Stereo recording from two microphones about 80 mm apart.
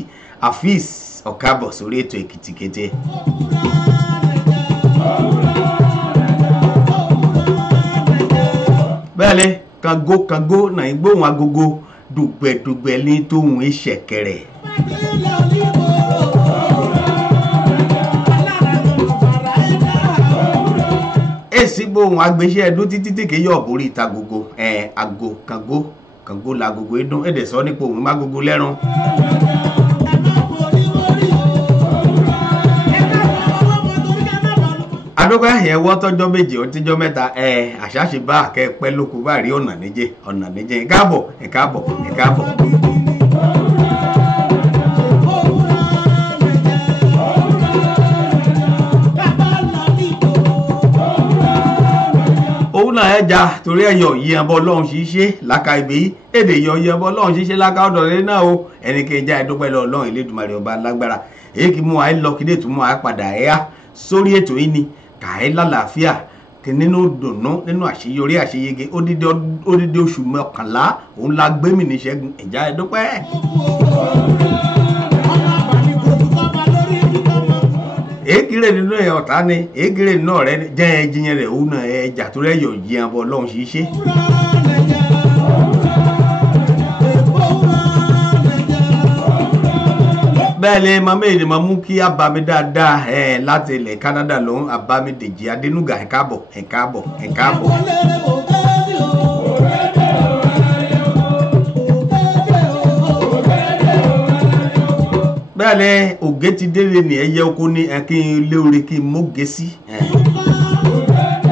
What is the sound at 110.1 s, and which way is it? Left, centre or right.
Tabla, left.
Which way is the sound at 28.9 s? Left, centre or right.
Left.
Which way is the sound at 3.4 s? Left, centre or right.
Left.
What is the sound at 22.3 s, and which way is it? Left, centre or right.
A man's voice, centre.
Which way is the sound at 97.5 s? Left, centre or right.
Left.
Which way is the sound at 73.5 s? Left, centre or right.
Left.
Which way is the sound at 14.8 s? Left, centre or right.
Left.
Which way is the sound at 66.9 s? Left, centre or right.
Centre.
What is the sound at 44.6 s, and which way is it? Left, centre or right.
Music, left.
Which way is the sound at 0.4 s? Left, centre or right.
Centre.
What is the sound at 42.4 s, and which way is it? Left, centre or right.
Music, left.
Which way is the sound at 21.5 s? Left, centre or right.
Centre.